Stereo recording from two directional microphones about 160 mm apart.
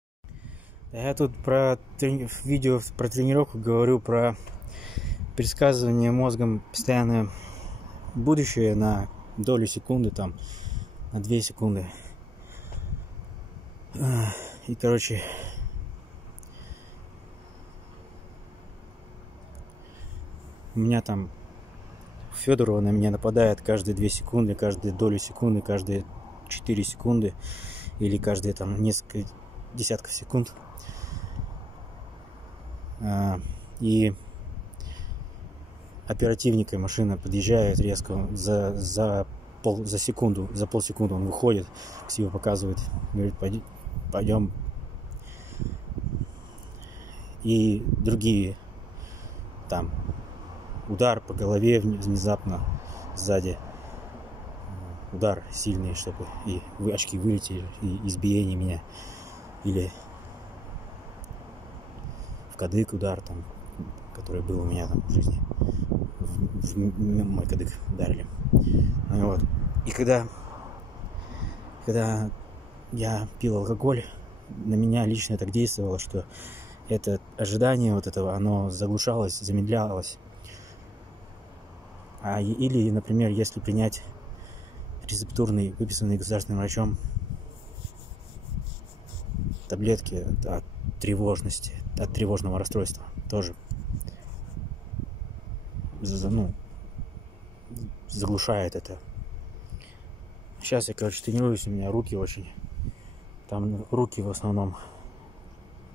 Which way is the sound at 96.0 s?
20° right (ahead or behind).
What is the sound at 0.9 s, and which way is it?
Speech, 15° right (ahead or behind).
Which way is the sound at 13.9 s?
15° right (ahead or behind).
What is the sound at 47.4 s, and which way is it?
Speech, 20° right (ahead or behind).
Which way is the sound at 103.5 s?
30° right (ahead or behind).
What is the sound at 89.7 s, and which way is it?
Speech, 25° right (ahead or behind).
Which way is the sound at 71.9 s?
15° right (ahead or behind).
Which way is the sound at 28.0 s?
10° right (ahead or behind).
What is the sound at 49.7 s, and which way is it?
Speech, 20° right (ahead or behind).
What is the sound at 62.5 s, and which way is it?
Speech, 25° right (ahead or behind).